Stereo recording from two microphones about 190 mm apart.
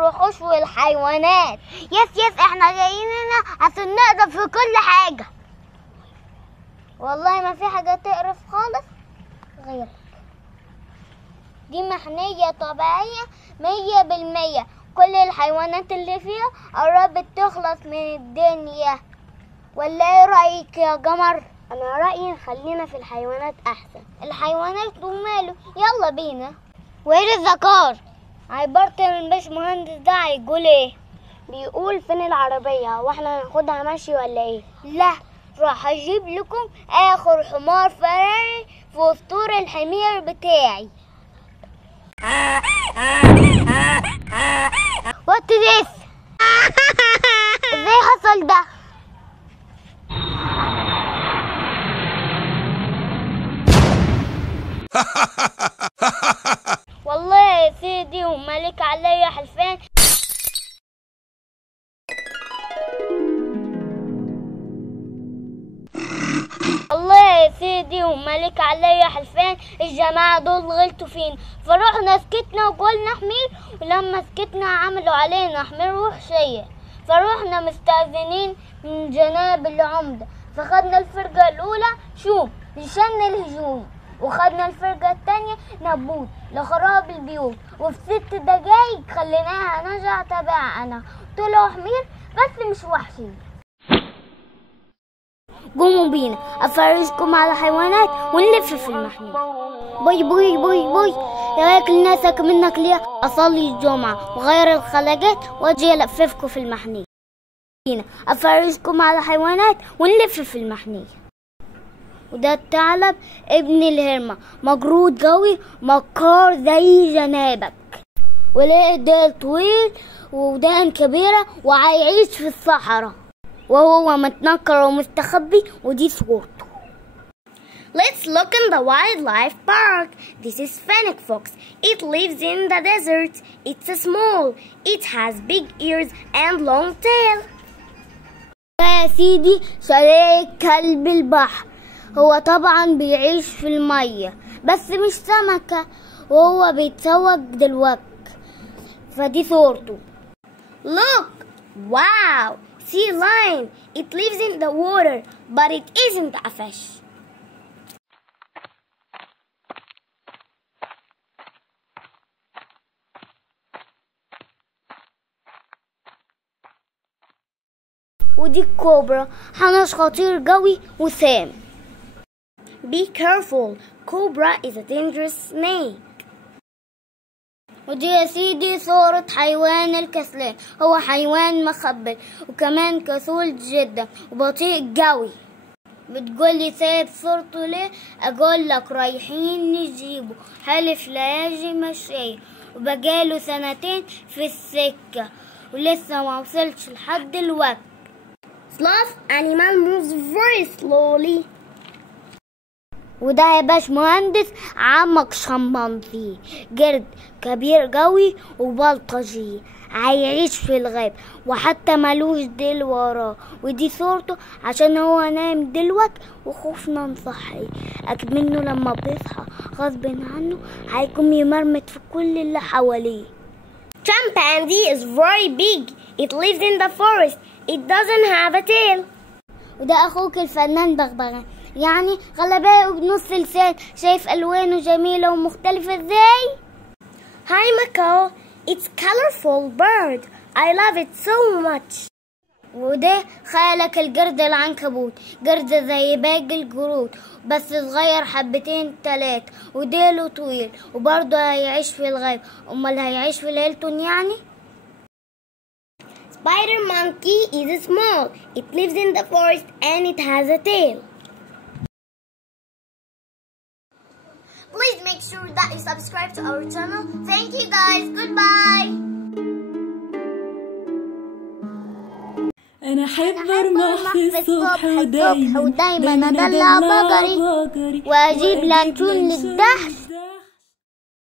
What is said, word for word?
الوحوش والحيوانات. يس يس احنا جايين هنا عشان نقرف في كل حاجة. والله ما في حاجة تقرف خالص غيرك. دي محمية طبيعية مية بالمية، كل الحيوانات اللي فيها قربت تخلص من الدنيا. ولا ايه رأيك يا قمر؟ انا رأيي نخلينا في الحيوانات احسن. الحيوانات وماله، يلا بينا. وين الذكار؟ عبارة الباش مهندس ده هيقول ايه؟ بيقول فين العربية واحنا هناخدها ماشي ولا ايه؟ لا، راح اجيب لكم اخر حمار فراري في اسطور الحمير بتاعي. وات ذس؟ ازاي حصل ده؟ والله يا سيدي ومالك عليا حلفان. والله يا سيدي ومالك عليا حلفان، الجماعة دول غلطوا فينا، فروحنا سكتنا وقلنا حمير، ولما سكتنا عملوا علينا حمير وحشية، فروحنا مستأذنين من جناب العمدة، فخدنا الفرقة الأولى شوم لشن الهجوم، وخدنا الفرقة التانية نبوت لخراب البيوت، وفي ست دقايق خليناها نرجع تبعنا، طلعوا حمير بس مش وحشين. قوموا بينا افرجكم على حيوانات ونلف في المحمية. باي باي باي باي. ياك الناسك منك ليه اصلي الجمعة وغير الخلاجات واجي الففكم في المحمية. بينا افرجكم على حيوانات ونلف في المحمية. وده الثعلب ابن الهرمة، مجرود قوي مكار زي جنابك، وليه ديل طويل ودان كبيرة وهيعيش في الصحراء وهو متنكر ومستخبي، ودي صوته. Let's look in the wildlife park. This is fennec fox. It lives in the desert. It's small. It has big ears and long tail. يا سيدي شريك كلب البحر، هو طبعا بيعيش في المية بس مش سمكة، وهو بيتسوق دلوقتي، فدي صورته. Look! Wow! Sea lion. It lives in the water, but it isn't a fish. ودي الكوبرا، حنش خطير قوي وسام. Be careful. Cobra is a dangerous snake. ودي يا سيدي صورة حيوان الكسلان، هو حيوان مخبل وكمان كسول جدا وبطيء قوي. بتقولي سايب صورته ليه؟ اقولك رايحين نجيبه، حلف لا يجي مشيه، وبقاله سنتين في السكة ولسه ما وصلش لحد الوقت. Sloth animal moves very slowly. وده يا باش مهندس عمك شمبانزي، جرد كبير قوي وبلطجي، هيعيش في الغاب وحتى ملوش ديل وراه، ودي صورته عشان هو نايم دلوقت وخوفنا نصحيه، اكيد منه لما بيصحى غصب عنه هيكون يمرمط في كل اللي حواليه. Chimpanzee is very big. It lives in the forest. It doesn't have a tail. وده اخوك الفنان بغبغان، يعني غلباء بنص لسان، شايف الوانه جميله ومختلفه ازاي. Hi Macaw, it's colorful bird. I love it so much. وده خالك القرد العنكبوت، قرد زي باقي القرود بس صغير حبتين تلات وديله طويل، وبرضه هيعيش في الغاب. امال هيعيش في الهيلتون يعني؟ Spider monkey is small. It lives in the forest and it has a tail. Please make sure that you subscribe to our channel. Thank you guys. Goodbye. أنا أحب أرمح في الصبح ودايما ودايما أدلع بقري وأجيب لانشون للدحش.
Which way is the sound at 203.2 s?
15° left (ahead or behind).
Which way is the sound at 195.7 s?
10° right (ahead or behind).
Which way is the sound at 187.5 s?
20° right (ahead or behind).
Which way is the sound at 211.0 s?
5° left (ahead or behind).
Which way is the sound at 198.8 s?
50° left (ahead or behind).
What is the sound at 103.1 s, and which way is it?
A woman's voice, centre (ahead or behind).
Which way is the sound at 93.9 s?
Centre (ahead or behind).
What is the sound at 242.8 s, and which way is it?
A woman's voice, 15° right (ahead or behind).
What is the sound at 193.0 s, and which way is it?
A woman's voice, 5° right (ahead or behind).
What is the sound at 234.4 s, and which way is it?
Speech, centre (ahead or behind).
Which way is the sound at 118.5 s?
20° left (ahead or behind).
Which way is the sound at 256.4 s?
35° left (ahead or behind).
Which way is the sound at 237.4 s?
15° right (ahead or behind).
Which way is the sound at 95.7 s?
5° left (ahead or behind).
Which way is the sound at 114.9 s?
15° right (ahead or behind).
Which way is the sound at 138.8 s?
35° left (ahead or behind).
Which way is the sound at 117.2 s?
5° left (ahead or behind).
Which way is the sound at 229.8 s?
20° left (ahead or behind).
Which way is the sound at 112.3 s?
Centre (ahead or behind).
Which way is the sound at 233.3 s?
Centre (ahead or behind).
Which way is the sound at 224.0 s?
15° right (ahead or behind).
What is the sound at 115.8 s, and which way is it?
A woman's voice, 5° left (ahead or behind).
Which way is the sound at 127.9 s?
20° right (ahead or behind).